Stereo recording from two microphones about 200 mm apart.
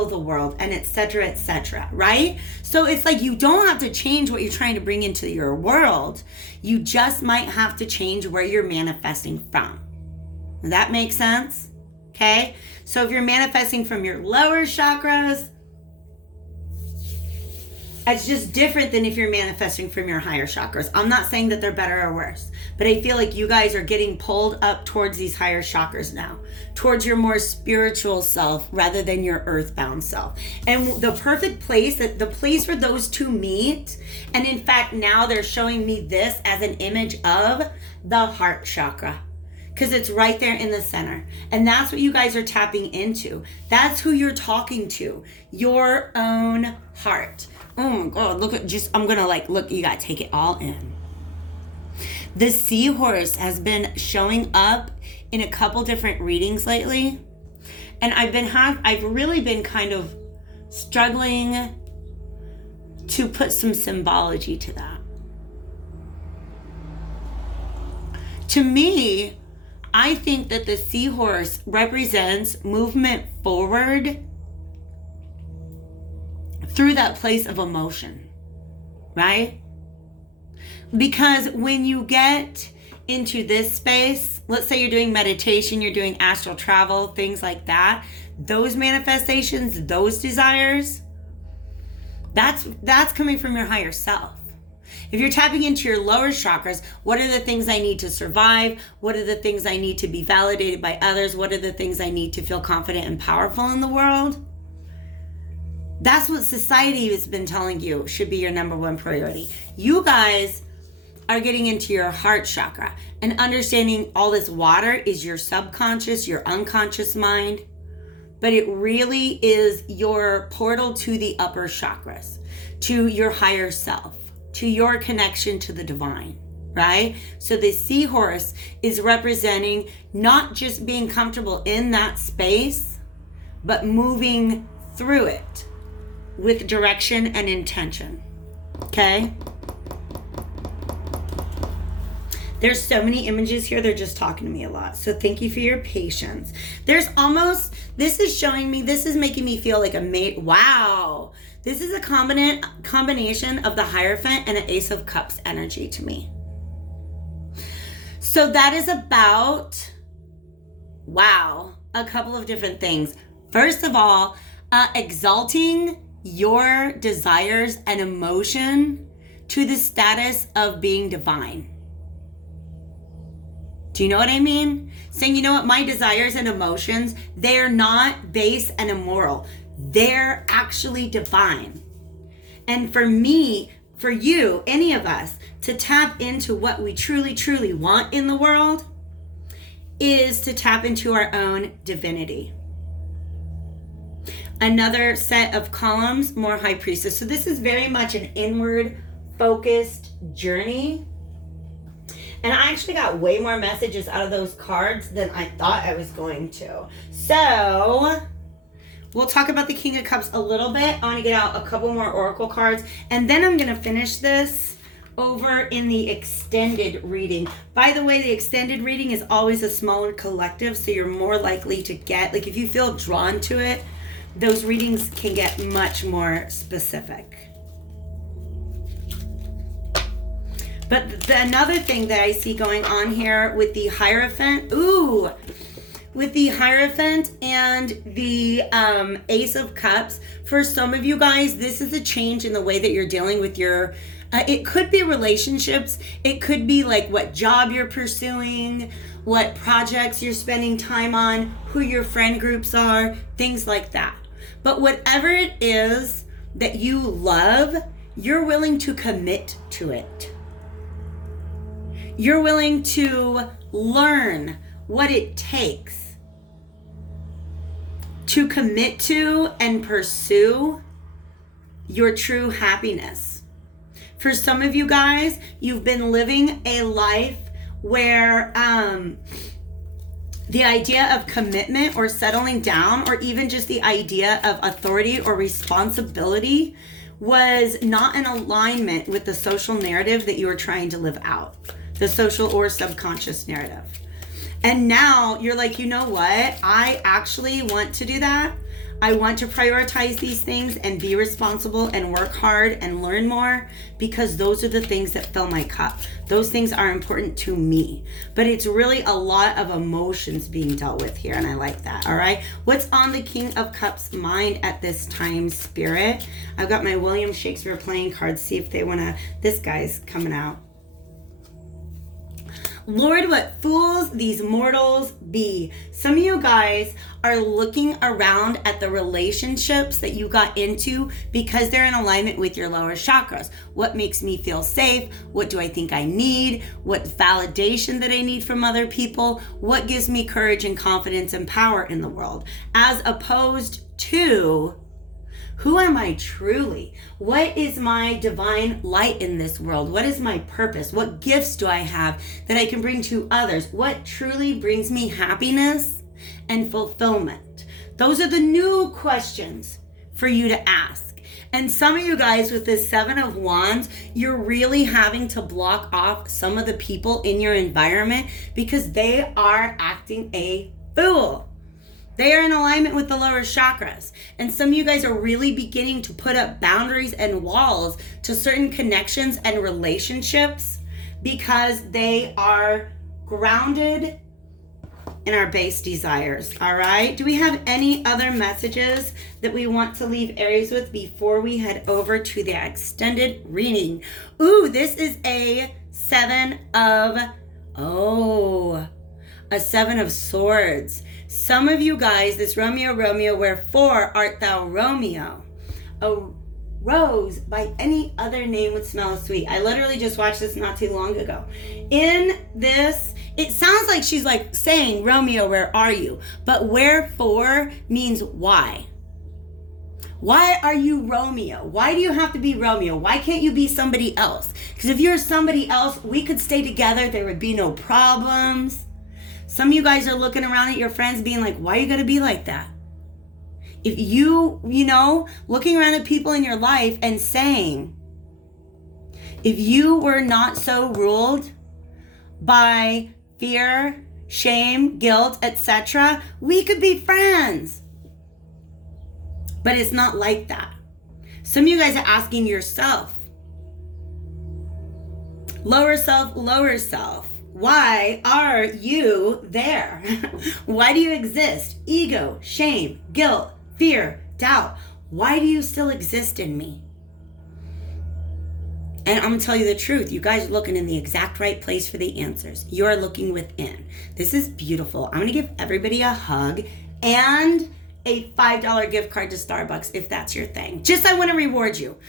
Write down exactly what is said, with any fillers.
the world, and et cetera, et cetera, right? So it's like you don't have to change what you're trying to bring into your world. You just might have to change where you're manifesting from. Does that make sense? Okay? So if you're manifesting from your lower chakras, it's just different than if you're manifesting from your higher chakras. I'm not saying that they're better or worse, but I feel like you guys are getting pulled up towards these higher chakras now, towards your more spiritual self rather than your earthbound self. And the perfect place, that the place where those two meet, and in fact, now they're showing me this as an image of the heart chakra, because it's right there in the center. And that's what you guys are tapping into. That's who you're talking to, your own heart. Oh my God, look at just, I'm gonna like, look, you gotta take it all in. The seahorse has been showing up in a couple different readings lately. And I've been, have, I've really been kind of struggling to put some symbology to that. To me, I think that the seahorse represents movement forward through that place of emotion, right? Because when you get into this space, let's say you're doing meditation, you're doing astral travel, things like that, those manifestations, those desires, that's that's coming from your higher self. If you're tapping into your lower chakras, what are the things I need to survive? What are the things I need to be validated by others? What are the things I need to feel confident and powerful in the world? That's what society has been telling you should be your number one priority. You guys are getting into your heart chakra and understanding all this water is your subconscious, your unconscious mind, but it really is your portal to the upper chakras, to your higher self, to your connection to the divine, right? So the seahorse is representing not just being comfortable in that space, but moving through it with direction and intention, okay? There's so many images here, they're just talking to me a lot. So thank you for your patience. There's almost, this is showing me, this is making me feel like a mate. Wow. This is a combina- combination of the Hierophant and an Ace of Cups energy to me. So that is about, wow, a couple of different things. First of all, uh, exalting your desires and emotion to the status of being divine. Do you know what I mean? Saying, you know what, my desires and emotions, they're not base and immoral. They're actually divine. And for me, for you, any of us, to tap into what we truly, truly want in the world is to tap into our own divinity. Another set of columns, more High Priestess. So this is very much an inward focused journey. And I actually got way more messages out of those cards than I thought I was going to. So we'll talk about the King of Cups a little bit. I want to get out a couple more Oracle cards. And then I'm going to finish this over in the extended reading. By the way, the extended reading is always a smaller collective. So you're more likely to get, like if you feel drawn to it, those readings can get much more specific. But the, another thing that I see going on here with the Hierophant, ooh, with the Hierophant and the um, Ace of Cups, for some of you guys, this is a change in the way that you're dealing with your, uh, it could be relationships, it could be like what job you're pursuing, what projects you're spending time on, who your friend groups are, things like that. But whatever it is that you love, you're willing to commit to it. You're willing to learn what it takes to commit to and pursue your true happiness. For some of you guys, you've been living a life where um, the idea of commitment or settling down, or even just the idea of authority or responsibility, was not in alignment with the social narrative that you were trying to live out, the social or subconscious narrative. And now you're like, you know what? I actually want to do that. I want to prioritize these things and be responsible and work hard and learn more, because those are the things that fill my cup. Those things are important to me. But it's really a lot of emotions being dealt with here, and I like that, all right? What's on the King of Cups mind at this time, Spirit? I've got my William Shakespeare playing cards. See if they want to... This guy's coming out. Lord, what fools these mortals be. Some of you guys are looking around at the relationships that you got into because they're in alignment with your lower chakras. What makes me feel safe? What do I think I need? What validation that I need from other people? What gives me courage and confidence and power in the world? As opposed to, who am I truly? What is my divine light in this world? What is my purpose? What gifts do I have that I can bring to others? What truly brings me happiness and fulfillment? Those are the new questions for you to ask. And some of you guys with this Seven of Wands, you're really having to block off some of the people in your environment because they are acting a fool. They are in alignment with the lower chakras. And some of you guys are really beginning to put up boundaries and walls to certain connections and relationships because they are grounded in our base desires. All right. Do we have any other messages that we want to leave Aries with before we head over to the extended reading? Ooh, this is a seven of, oh, a seven of swords. Some of you guys, this Romeo, Romeo, wherefore art thou Romeo? A rose by any other name would smell sweet. I literally just watched this not too long ago. In this, it sounds like she's like saying, Romeo, where are you? But wherefore means why. Why are you Romeo? Why do you have to be Romeo? Why can't you be somebody else? Because if you're somebody else, we could stay together. There would be no problems. Some of you guys are looking around at your friends being like, why are you going to be like that? If you, you know, looking around at people in your life and saying, if you were not so ruled by fear, shame, guilt, et cetera, we could be friends. But it's not like that. Some of you guys are asking yourself, lower self, lower self. Why are you there? Why do you exist? Ego, shame, guilt, fear, doubt. Why do you still exist in me? And I'm going to tell you the truth. You guys are looking in the exact right place for the answers. You're looking within. This is beautiful. I'm going to give everybody a hug and a five dollar gift card to Starbucks if that's your thing. Just I want to reward you.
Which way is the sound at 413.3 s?
50° left (ahead or behind).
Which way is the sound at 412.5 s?
50° left (ahead or behind).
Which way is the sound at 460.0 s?
55° left (ahead or behind).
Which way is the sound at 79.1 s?
50° left (ahead or behind).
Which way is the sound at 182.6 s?
55° left (ahead or behind).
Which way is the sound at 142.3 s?
55° left (ahead or behind).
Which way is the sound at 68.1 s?
45° left (ahead or behind).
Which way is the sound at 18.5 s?
50° left (ahead or behind).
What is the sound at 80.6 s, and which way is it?
Speech, 50° left (ahead or behind).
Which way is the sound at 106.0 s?
55° left (ahead or behind).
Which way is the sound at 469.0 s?
50° left (ahead or behind).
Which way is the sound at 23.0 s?
55° left (ahead or behind).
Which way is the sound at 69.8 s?
50° left (ahead or behind).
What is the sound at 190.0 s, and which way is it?
A woman's voice, 55° left (ahead or behind).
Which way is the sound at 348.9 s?
50° left (ahead or behind).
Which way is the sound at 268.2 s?
55° left (ahead or behind).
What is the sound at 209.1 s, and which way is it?
Speech, 50° left (ahead or behind).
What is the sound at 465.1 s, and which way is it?
A woman's voice, 55° left (ahead or behind).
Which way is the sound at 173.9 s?
50° left (ahead or behind).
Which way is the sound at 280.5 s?
55° left (ahead or behind).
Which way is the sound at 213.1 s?
55° left (ahead or behind).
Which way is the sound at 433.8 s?
55° left (ahead or behind).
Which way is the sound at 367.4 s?
50° left (ahead or behind).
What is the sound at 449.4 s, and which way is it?
Speech, 55° left (ahead or behind).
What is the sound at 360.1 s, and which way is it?
A woman's voice, 55° left (ahead or behind).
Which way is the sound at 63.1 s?
45° left (ahead or behind).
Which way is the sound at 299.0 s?
55° left (ahead or behind).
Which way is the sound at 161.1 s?
50° left (ahead or behind).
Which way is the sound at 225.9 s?
55° left (ahead or behind).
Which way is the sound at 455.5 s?
55° left (ahead or behind).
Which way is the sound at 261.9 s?
55° left (ahead or behind).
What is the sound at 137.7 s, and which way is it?
A woman's voice, 55° left (ahead or behind).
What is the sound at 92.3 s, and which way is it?
Speech, 50° left (ahead or behind).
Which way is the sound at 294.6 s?
55° left (ahead or behind).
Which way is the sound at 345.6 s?
55° left (ahead or behind).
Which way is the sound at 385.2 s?
55° left (ahead or behind).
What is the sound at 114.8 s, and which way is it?
A woman's voice, 50° left (ahead or behind).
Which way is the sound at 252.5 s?
55° left (ahead or behind).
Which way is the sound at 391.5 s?
50° left (ahead or behind).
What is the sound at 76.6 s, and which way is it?
Speech, 45° left (ahead or behind).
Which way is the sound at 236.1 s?
50° left (ahead or behind).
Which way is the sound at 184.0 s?
55° left (ahead or behind).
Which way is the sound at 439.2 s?
55° left (ahead or behind).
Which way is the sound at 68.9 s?
45° left (ahead or behind).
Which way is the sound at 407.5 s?
55° left (ahead or behind).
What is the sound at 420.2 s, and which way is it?
A woman's voice, 45° left (ahead or behind).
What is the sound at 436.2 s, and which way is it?
Speech, 55° left (ahead or behind).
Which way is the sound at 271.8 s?
55° left (ahead or behind).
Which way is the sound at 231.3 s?
55° left (ahead or behind).